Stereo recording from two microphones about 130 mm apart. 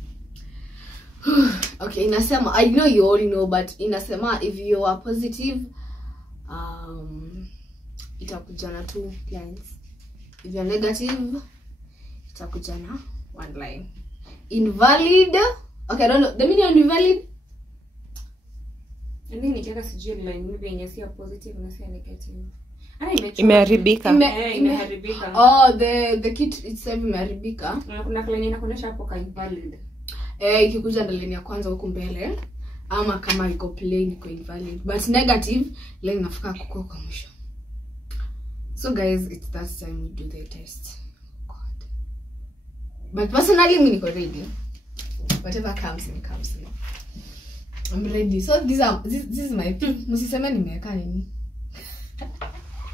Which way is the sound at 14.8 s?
20° left (ahead or behind).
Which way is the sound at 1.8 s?
15° left (ahead or behind).